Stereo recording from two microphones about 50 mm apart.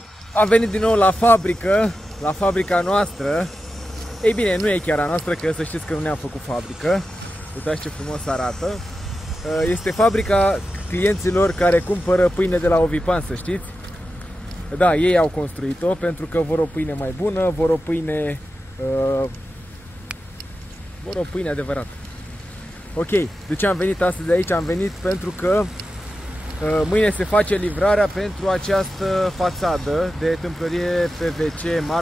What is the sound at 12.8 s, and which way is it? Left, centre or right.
Speech, left.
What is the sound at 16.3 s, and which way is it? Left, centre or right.
Speech, left.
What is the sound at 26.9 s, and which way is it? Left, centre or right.
Speech, left.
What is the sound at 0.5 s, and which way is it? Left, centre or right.
Speech, centre.